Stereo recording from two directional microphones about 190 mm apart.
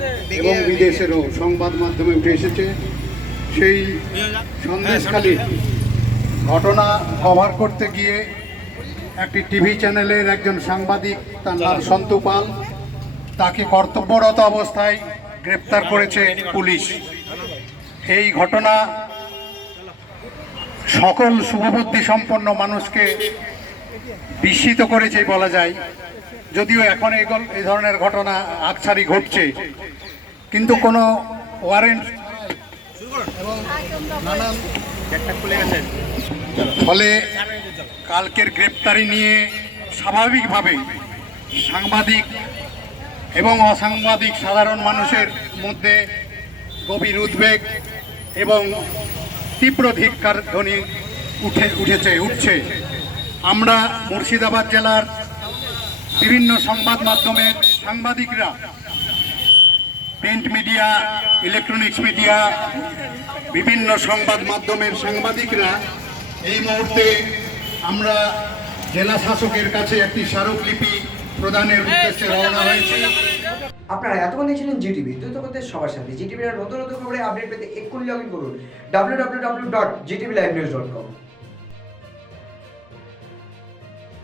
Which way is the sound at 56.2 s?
15° right (ahead or behind).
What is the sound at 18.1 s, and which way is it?
A man's voice, 15° right (ahead or behind).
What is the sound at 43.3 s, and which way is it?
A man's voice, 20° right (ahead or behind).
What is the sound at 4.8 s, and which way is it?
A man's voice, 35° right (ahead or behind).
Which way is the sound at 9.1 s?
10° left (ahead or behind).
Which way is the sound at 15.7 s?
5° right (ahead or behind).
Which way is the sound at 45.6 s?
25° right (ahead or behind).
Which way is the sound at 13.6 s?
15° left (ahead or behind).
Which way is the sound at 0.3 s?
65° right (ahead or behind).